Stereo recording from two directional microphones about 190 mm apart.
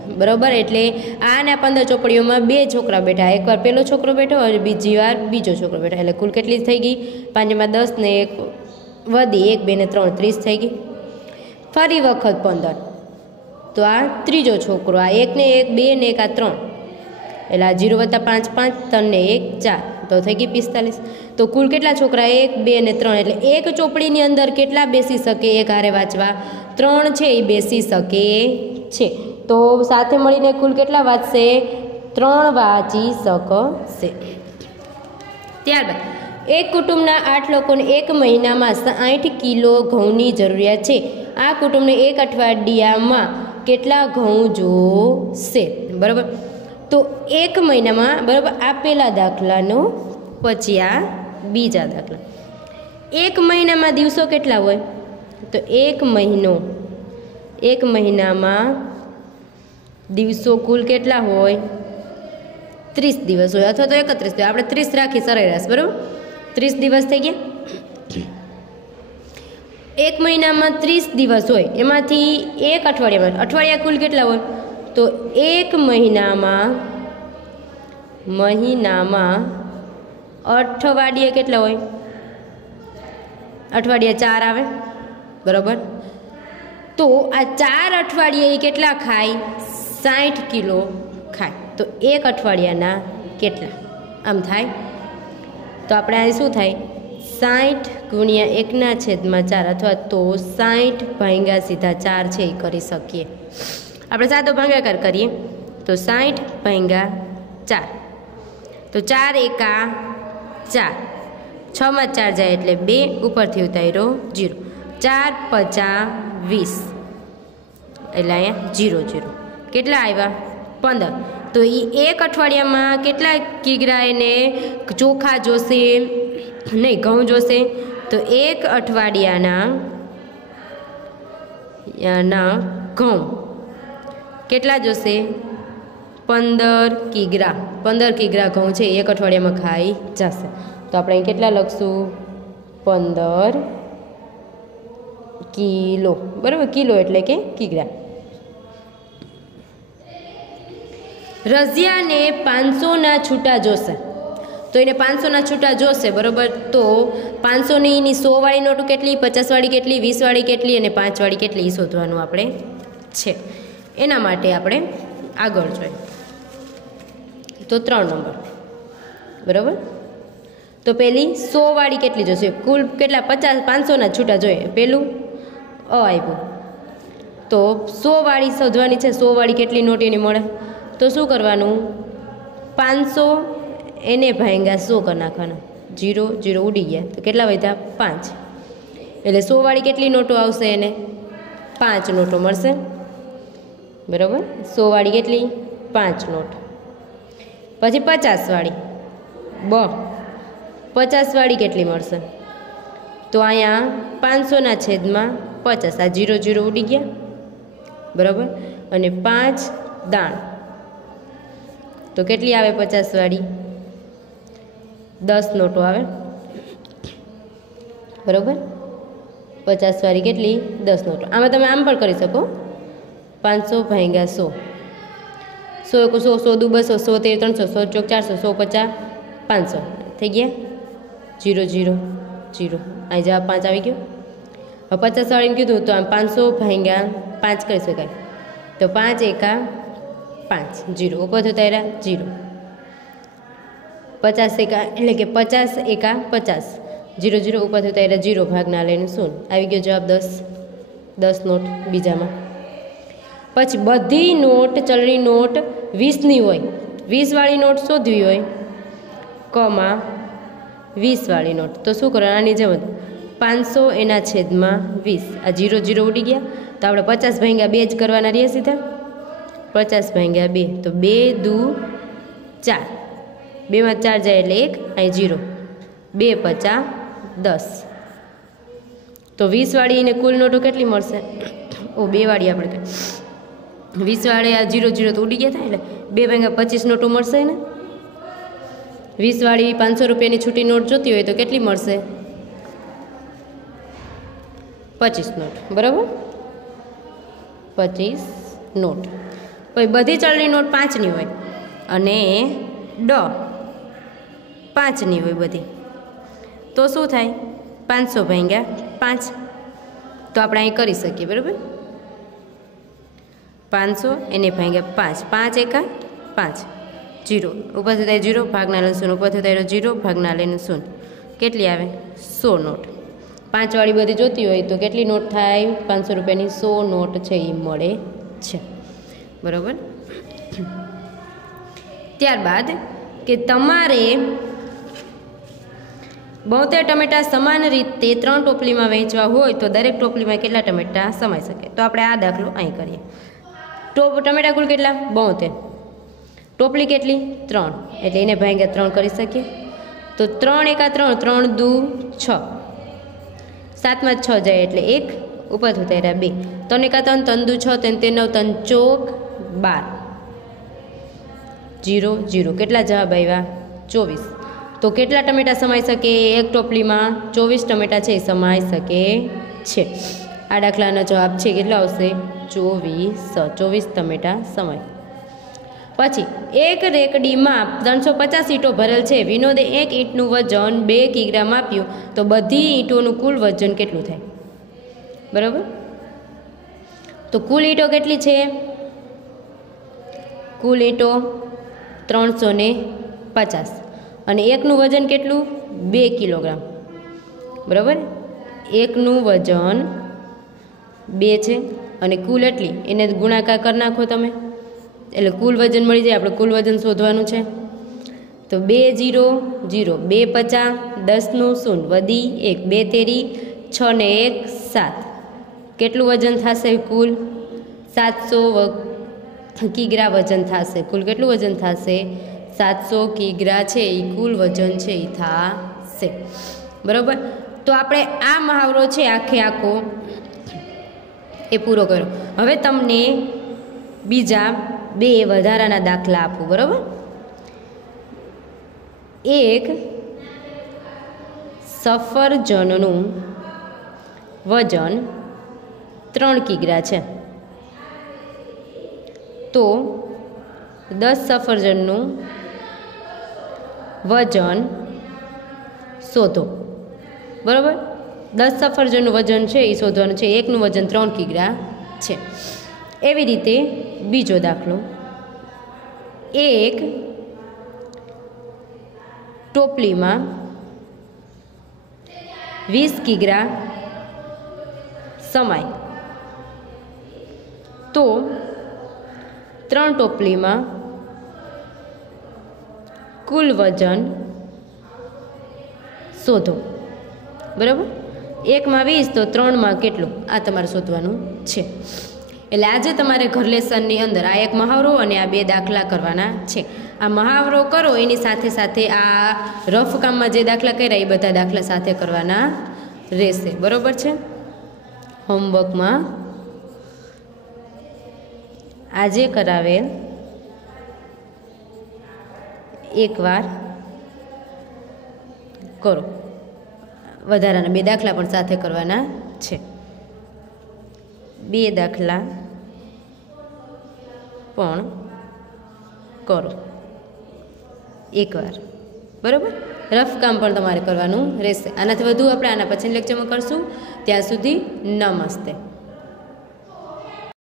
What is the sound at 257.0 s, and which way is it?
A woman's voice, 45° right (ahead or behind).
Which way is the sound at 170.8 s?
45° right (ahead or behind).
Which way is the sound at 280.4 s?
50° right (ahead or behind).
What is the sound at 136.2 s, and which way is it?
A woman's voice, 55° right (ahead or behind).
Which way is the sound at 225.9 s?
35° right (ahead or behind).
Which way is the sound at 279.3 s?
45° right (ahead or behind).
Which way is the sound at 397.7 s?
45° right (ahead or behind).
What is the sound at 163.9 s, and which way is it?
A woman's voice, 55° right (ahead or behind).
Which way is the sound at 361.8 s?
40° right (ahead or behind).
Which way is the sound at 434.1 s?
60° right (ahead or behind).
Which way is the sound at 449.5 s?
40° right (ahead or behind).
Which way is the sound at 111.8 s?
55° right (ahead or behind).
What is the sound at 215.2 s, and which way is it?
A woman's voice, 45° right (ahead or behind).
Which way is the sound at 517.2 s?
55° right (ahead or behind).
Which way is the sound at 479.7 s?
45° right (ahead or behind).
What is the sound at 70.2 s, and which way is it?
A woman's voice, 45° right (ahead or behind).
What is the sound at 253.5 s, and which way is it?
A woman's voice, 40° right (ahead or behind).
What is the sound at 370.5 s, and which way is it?
A woman's voice, 40° right (ahead or behind).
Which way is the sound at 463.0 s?
45° right (ahead or behind).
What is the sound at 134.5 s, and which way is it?
A woman's voice, 55° right (ahead or behind).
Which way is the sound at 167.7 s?
40° right (ahead or behind).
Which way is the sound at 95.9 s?
45° right (ahead or behind).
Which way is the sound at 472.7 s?
45° right (ahead or behind).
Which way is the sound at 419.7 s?
45° right (ahead or behind).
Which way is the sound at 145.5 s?
35° right (ahead or behind).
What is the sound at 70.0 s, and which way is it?
Speech, 40° right (ahead or behind).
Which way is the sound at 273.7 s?
50° right (ahead or behind).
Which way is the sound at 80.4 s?
45° right (ahead or behind).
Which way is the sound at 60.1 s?
45° right (ahead or behind).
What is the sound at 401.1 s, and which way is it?
A woman's voice, 45° right (ahead or behind).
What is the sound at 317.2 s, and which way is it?
A woman's voice, 65° right (ahead or behind).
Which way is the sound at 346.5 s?
45° right (ahead or behind).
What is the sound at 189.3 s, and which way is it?
A woman's voice, 40° right (ahead or behind).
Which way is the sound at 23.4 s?
40° right (ahead or behind).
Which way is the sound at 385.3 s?
45° right (ahead or behind).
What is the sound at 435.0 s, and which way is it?
A woman's voice, 45° right (ahead or behind).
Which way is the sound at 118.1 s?
65° right (ahead or behind).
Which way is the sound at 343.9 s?
45° right (ahead or behind).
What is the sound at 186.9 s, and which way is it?
A woman's voice, 45° right (ahead or behind).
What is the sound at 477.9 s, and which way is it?
A woman's voice, 45° right (ahead or behind).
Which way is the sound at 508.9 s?
45° right (ahead or behind).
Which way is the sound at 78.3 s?
45° right (ahead or behind).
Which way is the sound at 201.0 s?
40° right (ahead or behind).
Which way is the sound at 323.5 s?
50° right (ahead or behind).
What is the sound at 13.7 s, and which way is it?
A woman's voice, 40° right (ahead or behind).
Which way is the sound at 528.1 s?
70° right (ahead or behind).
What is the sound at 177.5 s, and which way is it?
A woman's voice, 40° right (ahead or behind).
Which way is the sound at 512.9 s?
50° right (ahead or behind).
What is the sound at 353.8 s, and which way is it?
A woman's voice, 45° right (ahead or behind).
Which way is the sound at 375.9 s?
40° right (ahead or behind).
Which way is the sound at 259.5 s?
45° right (ahead or behind).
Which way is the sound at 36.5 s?
30° right (ahead or behind).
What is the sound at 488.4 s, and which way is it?
A woman's voice, 50° right (ahead or behind).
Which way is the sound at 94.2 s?
50° right (ahead or behind).